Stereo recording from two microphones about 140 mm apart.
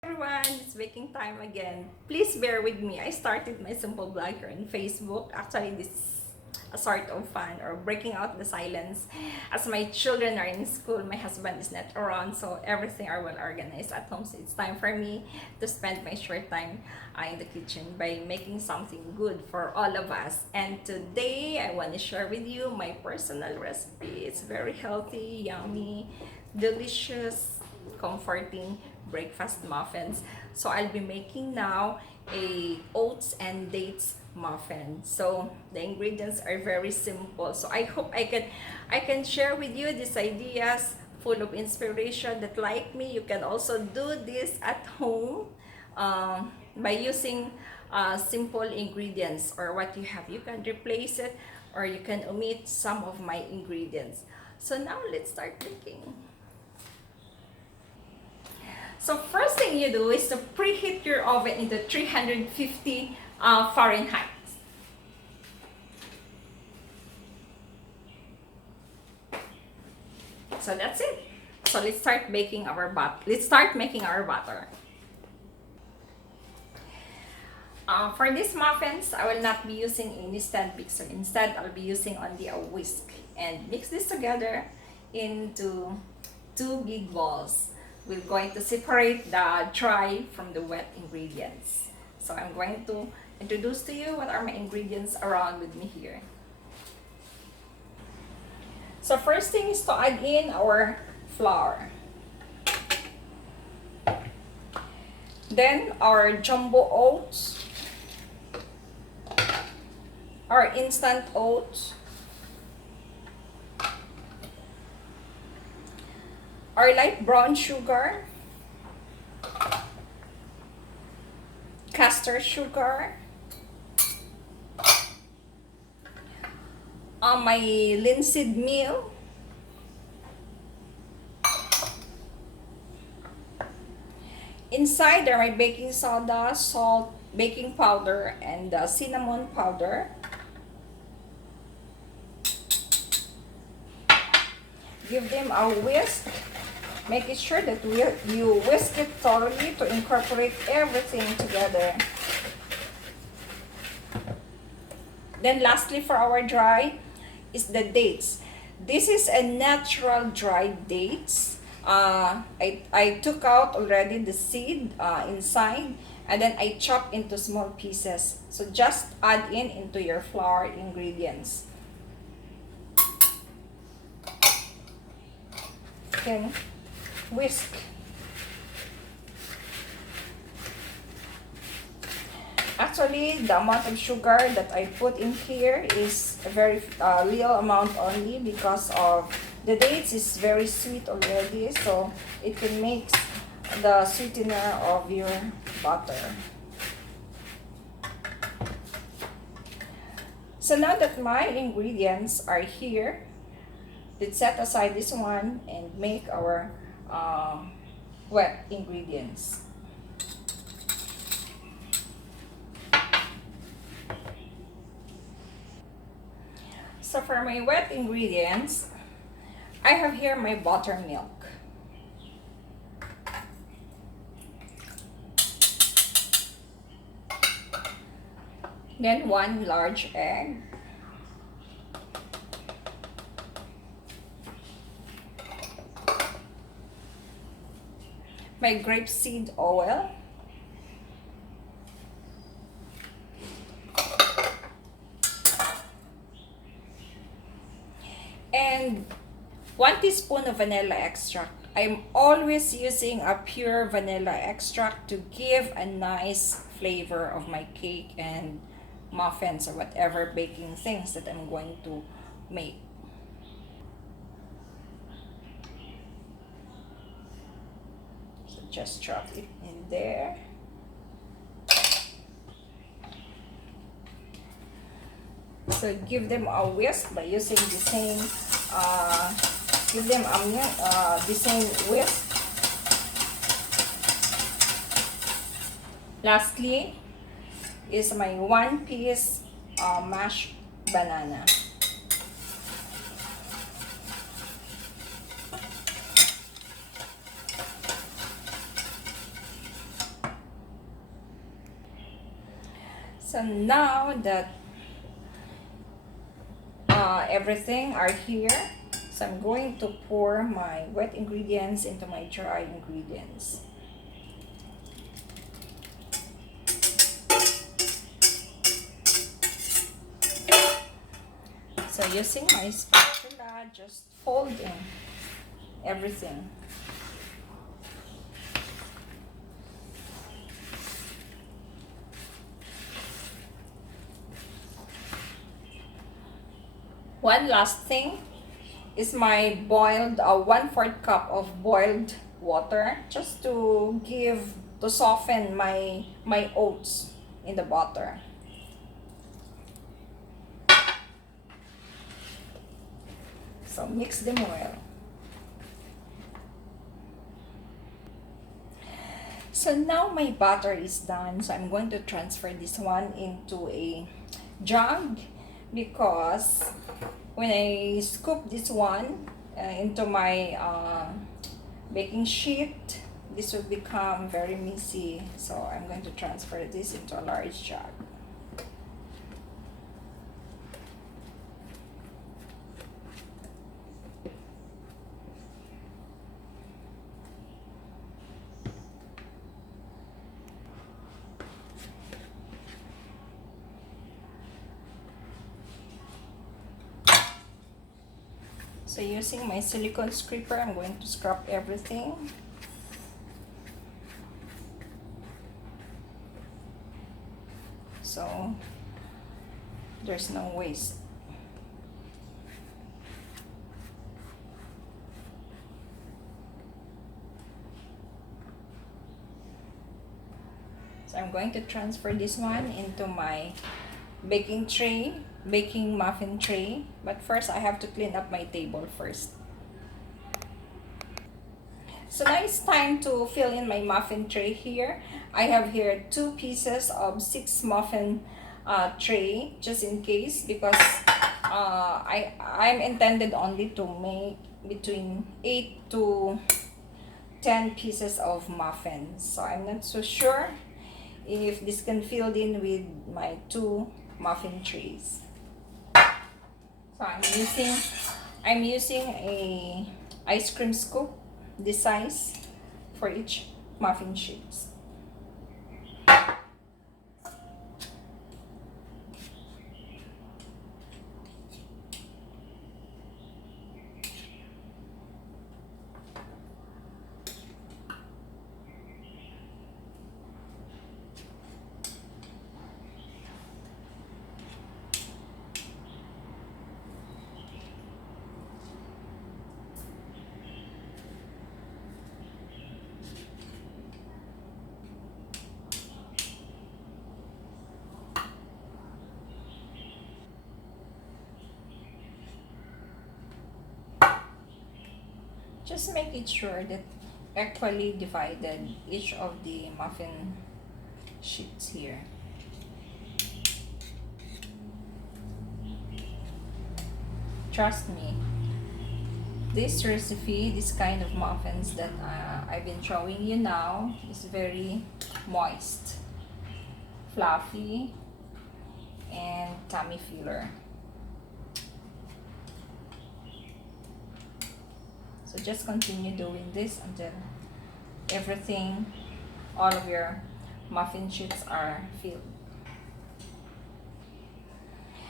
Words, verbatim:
Everyone, it's baking time again. Please bear with me. I started my simple vlog here on Facebook. Actually, this is a sort of fun or breaking out the silence. As my children are in school, my husband is not around, so everything are well organized at home. So it's time for me to spend my short time uh, in the kitchen by making something good for all of us. And today, I want to share with you my personal recipe. It's very healthy, yummy, delicious, comforting breakfast muffins. So I'll be making now a oats and dates muffin. So the ingredients are very simple. So I hope I can I can share with you these ideas full of inspiration that, like me, you can also do this at home um, by using uh, simple ingredients or what you have. You can replace it or you can omit some of my ingredients. So now let's start making. So first thing you do is to preheat your oven into three hundred fifty uh, Fahrenheit. So that's it. So let's start baking our butter. Let's start making our butter. Uh, for these muffins, I will not be using any stand mixer. Instead, I'll be using only a whisk and mix this together into two big balls. We're going to separate the dry from the wet ingredients. So I'm going to introduce to you what are my ingredients around with me here. So first thing is to add in our flour. Then our jumbo oats, our instant oats, our light brown sugar, castor sugar, uh, my linseed meal, inside are my baking soda, salt, baking powder, and uh, cinnamon powder. Give them a whisk. Make sure that you whisk it thoroughly to incorporate everything together. Then lastly, for our dry is the dates. This is a natural dried dates. Uh, I, I took out already the seed uh, inside, and then I chopped into small pieces. So just add in into your flour ingredients. Then whisk. Actually, the amount of sugar that I put in here is a very uh, little amount only because of the dates is very sweet already, so it can make the sweetener of your butter. So now that my ingredients are here, let's set aside this one and make our uh, wet ingredients. So for my wet ingredients, I have here my buttermilk. Then one large egg. My grapeseed oil, and one teaspoon of vanilla extract. I'm always using a pure vanilla extract to give a nice flavor of my cake and muffins or whatever baking things that I'm going to make. Just drop it in there. So give them a whisk by using the same, uh, give them a, uh, the same whisk. Lastly is my one piece uh, mashed banana. So now that uh, everything are here, so I'm going to pour my wet ingredients into my dry ingredients. So using my spatula, just fold in everything. One last thing is my boiled, uh, one-fourth cup of boiled water, just to give, to soften my, my oats in the butter. So mix them well. So now my butter is done. So I'm going to transfer this one into a jug, because when I scoop this one uh, into my uh, baking sheet, this will become very messy. So I'm going to transfer this into a large jug. So using my silicone scraper, I'm going to scrub everything. So there's no waste. So I'm going to transfer this one into my baking tray, baking muffin tray, but first I have to clean up my table first. So now it's time to fill in my muffin tray here. I have here two pieces of six muffin uh, tray, just in case, because uh, I, I'm intended only to make between eight to ten pieces of muffins. So I'm not so sure if this can fill in with my two muffin trays. So I'm using I'm using a ice cream scoop, this size, for each muffin sheets. Just make it sure that equally divided each of the muffin sheets here. Trust me, this recipe, this kind of muffins that uh, I've been showing you now, is very moist, fluffy, and tummy filler. So just continue doing this until everything, all of your muffin sheets are filled.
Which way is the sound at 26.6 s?
5° left (ahead or behind).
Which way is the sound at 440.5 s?
35° left (ahead or behind).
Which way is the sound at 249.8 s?
40° left (ahead or behind).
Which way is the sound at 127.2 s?
40° left (ahead or behind).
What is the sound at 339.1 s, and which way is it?
A woman's voice, 40° left (ahead or behind).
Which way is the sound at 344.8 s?
35° left (ahead or behind).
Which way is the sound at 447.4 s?
40° left (ahead or behind).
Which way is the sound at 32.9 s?
5° left (ahead or behind).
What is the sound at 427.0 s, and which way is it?
A woman's voice, 40° left (ahead or behind).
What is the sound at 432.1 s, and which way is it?
A woman's voice, 40° left (ahead or behind).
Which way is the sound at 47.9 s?
5° left (ahead or behind).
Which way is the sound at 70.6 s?
5° left (ahead or behind).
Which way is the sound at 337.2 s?
40° left (ahead or behind).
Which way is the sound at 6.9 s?
10° left (ahead or behind).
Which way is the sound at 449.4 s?
45° left (ahead or behind).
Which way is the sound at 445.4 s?
35° left (ahead or behind).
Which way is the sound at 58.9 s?
10° left (ahead or behind).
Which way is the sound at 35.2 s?
5° left (ahead or behind).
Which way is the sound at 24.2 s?
5° left (ahead or behind).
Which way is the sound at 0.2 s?
5° left (ahead or behind).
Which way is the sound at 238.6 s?
40° left (ahead or behind).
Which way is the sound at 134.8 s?
40° left (ahead or behind).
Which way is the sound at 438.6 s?
35° left (ahead or behind).